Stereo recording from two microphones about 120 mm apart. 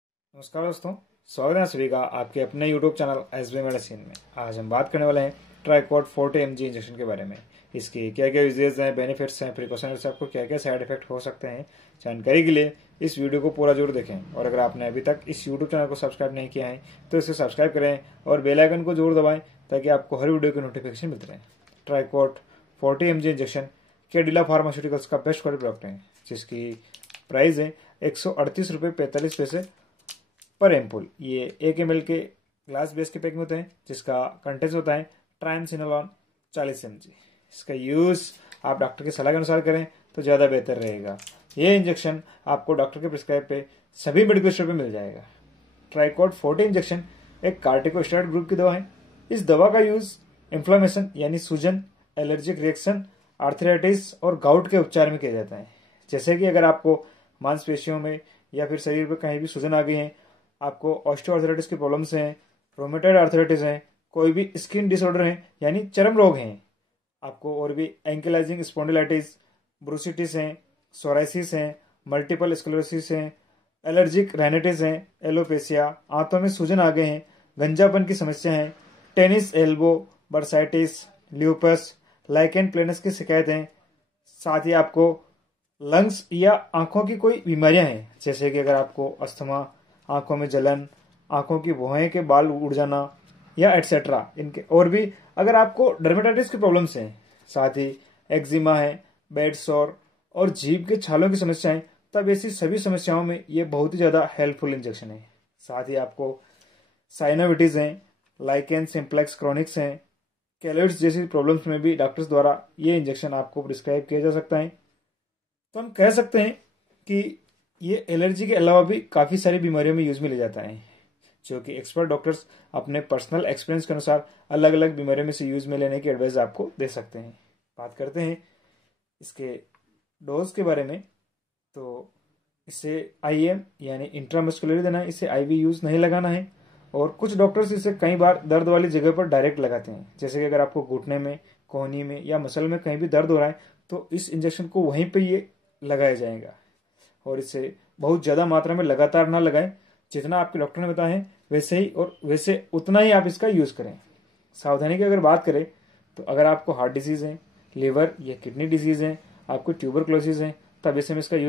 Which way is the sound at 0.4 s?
50° left (ahead or behind).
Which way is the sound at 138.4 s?
40° left (ahead or behind).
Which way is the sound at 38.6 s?
40° left (ahead or behind).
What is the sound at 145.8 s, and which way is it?
Speech, 50° left (ahead or behind).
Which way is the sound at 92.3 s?
30° left (ahead or behind).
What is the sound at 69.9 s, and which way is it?
Speech, 35° left (ahead or behind).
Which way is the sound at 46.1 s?
40° left (ahead or behind).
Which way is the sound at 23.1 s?
50° left (ahead or behind).